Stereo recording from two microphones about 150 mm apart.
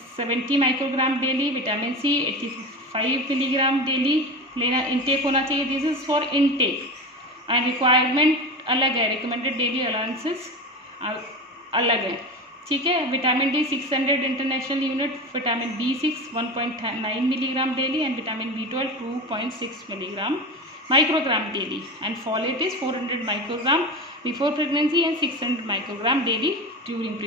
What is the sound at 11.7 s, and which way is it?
A man's voice, 35° right (ahead or behind).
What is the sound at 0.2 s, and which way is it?
A woman's voice, 40° right (ahead or behind).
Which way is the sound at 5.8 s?
35° right (ahead or behind).